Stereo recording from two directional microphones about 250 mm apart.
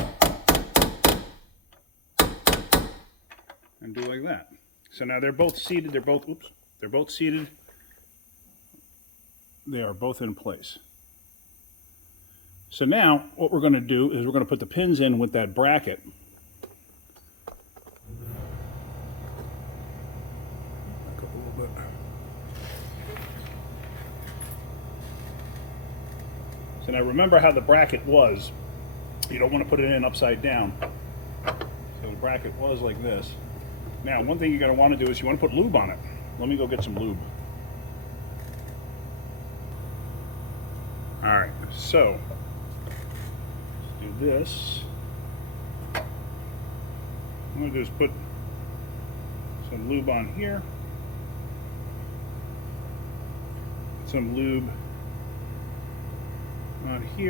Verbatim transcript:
and do like that. So now they're both seated, they're both, oops, they're both seated. They are both in place. So now what we're going to do is we're going to put the pins in with that bracket. Back up a little bit. So now remember how the bracket was. You don't want to put it in upside down. So the bracket was like this. Now one thing you're going to want to do is you want to put lube on it. Let me go get some lube. Alright, so let's do this. What I'm going to do is put some lube on here. Some lube on here.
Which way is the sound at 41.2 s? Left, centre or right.
Left.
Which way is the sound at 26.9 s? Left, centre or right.
Left.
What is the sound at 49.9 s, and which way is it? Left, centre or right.
Speech, left.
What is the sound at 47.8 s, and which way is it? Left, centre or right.
Speech, left.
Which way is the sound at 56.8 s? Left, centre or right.
Left.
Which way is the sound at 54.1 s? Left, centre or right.
Left.